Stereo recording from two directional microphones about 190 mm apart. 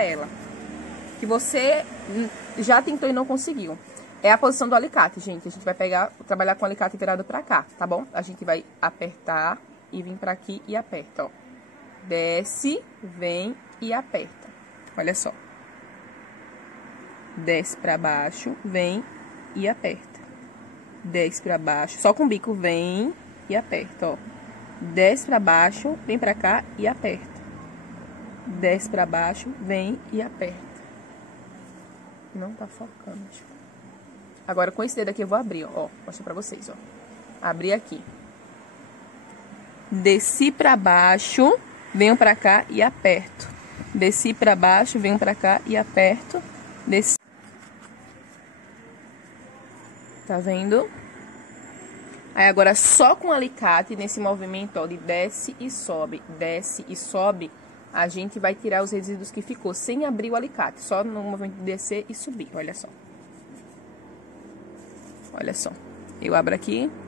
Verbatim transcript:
ela, que você já tentou e não conseguiu. É a posição do alicate, gente. A gente vai pegar, trabalhar com o alicate virado pra cá, tá bom? A gente vai apertar e vir pra aqui e aperta, ó. Desce, vem e aperta. Olha só. Desce pra baixo, vem e aperta. Desce pra baixo, só com o bico, vem e aperta, ó. Desce pra baixo, vem pra cá e aperta. Desce pra baixo, vem e aperta. Não tá focando, acho. Agora, com esse dedo aqui, eu vou abrir, ó. Mostrar pra vocês, ó. Abrir aqui. Desci pra baixo, venho pra cá e aperto. Desci pra baixo, venho pra cá e aperto. Desci. Tá vendo? Aí, agora, só com o alicate, nesse movimento, ó, de desce e sobe, desce e sobe, a gente vai tirar os resíduos que ficou, sem abrir o alicate. Só no movimento de descer e subir, olha só. Olha só. Eu abro aqui.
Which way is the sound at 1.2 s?
25° left (ahead or behind).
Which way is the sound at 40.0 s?
55° left (ahead or behind).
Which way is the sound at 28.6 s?
40° left (ahead or behind).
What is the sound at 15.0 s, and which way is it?
Speech, 50° left (ahead or behind).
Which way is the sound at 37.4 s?
20° left (ahead or behind).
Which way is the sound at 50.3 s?
60° left (ahead or behind).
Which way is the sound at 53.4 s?
35° left (ahead or behind).